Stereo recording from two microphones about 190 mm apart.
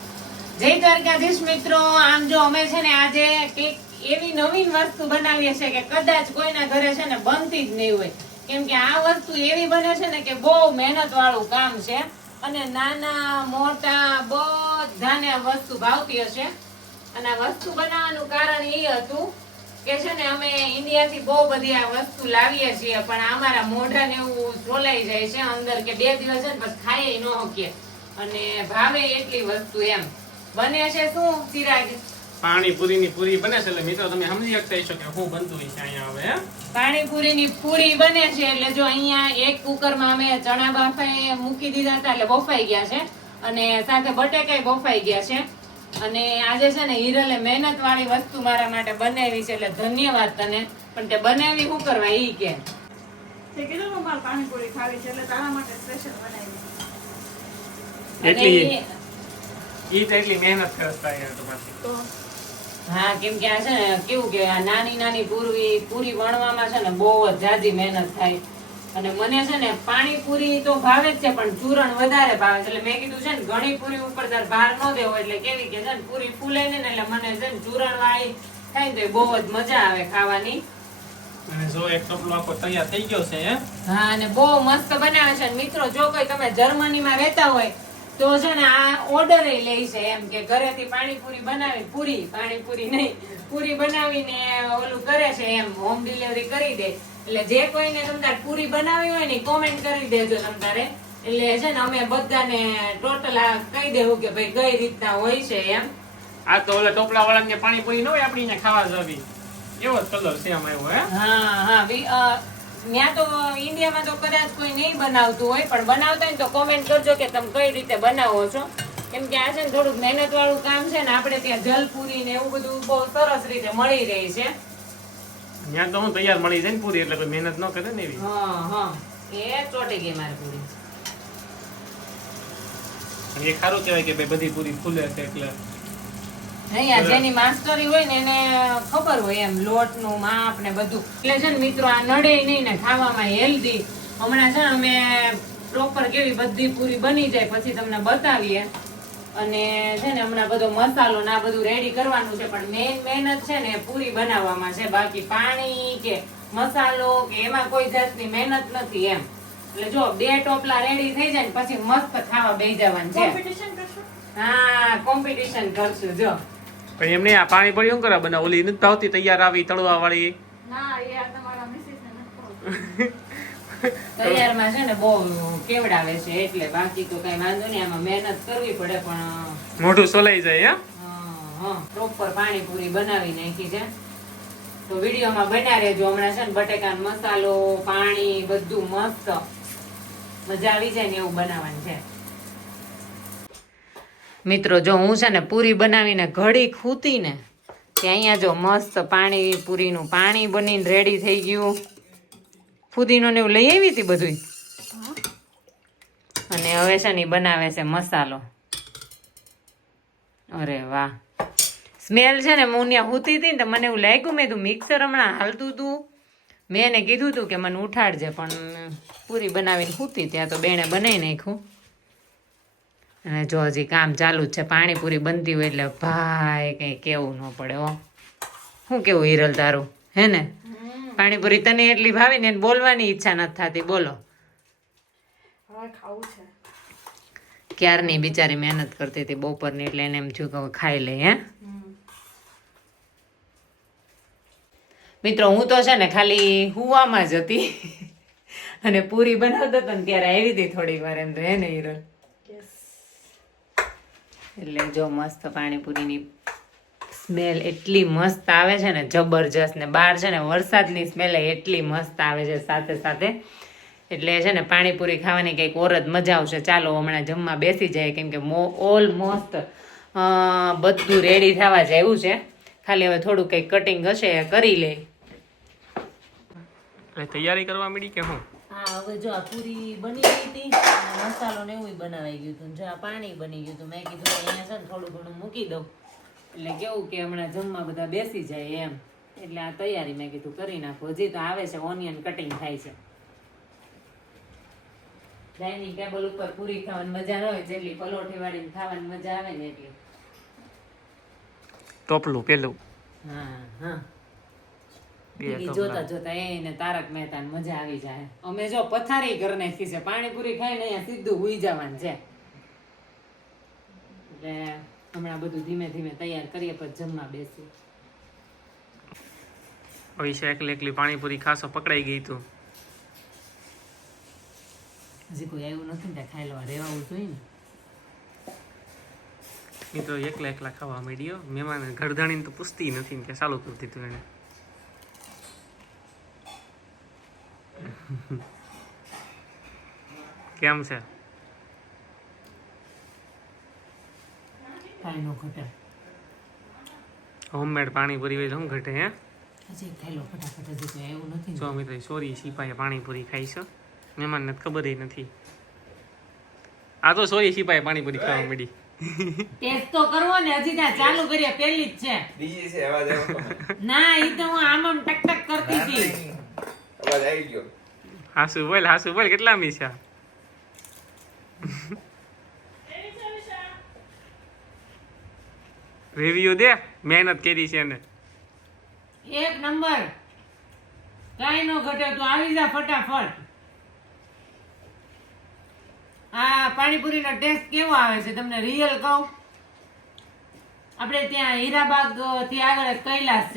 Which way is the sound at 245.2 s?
Centre (ahead or behind).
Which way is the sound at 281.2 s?
Centre (ahead or behind).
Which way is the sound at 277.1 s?
10° left (ahead or behind).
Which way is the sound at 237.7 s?
15° left (ahead or behind).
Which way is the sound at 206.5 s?
15° left (ahead or behind).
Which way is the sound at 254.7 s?
10° left (ahead or behind).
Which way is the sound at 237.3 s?
15° left (ahead or behind).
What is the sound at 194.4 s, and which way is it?
Speech, 15° left (ahead or behind).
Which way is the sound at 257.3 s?
5° right (ahead or behind).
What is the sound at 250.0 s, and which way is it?
Speech, 10° left (ahead or behind).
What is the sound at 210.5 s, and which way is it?
Speech, 10° left (ahead or behind).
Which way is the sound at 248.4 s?
Centre (ahead or behind).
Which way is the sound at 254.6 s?
5° left (ahead or behind).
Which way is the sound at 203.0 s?
15° left (ahead or behind).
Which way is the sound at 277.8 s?
10° left (ahead or behind).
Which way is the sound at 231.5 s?
20° left (ahead or behind).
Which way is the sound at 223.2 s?
15° left (ahead or behind).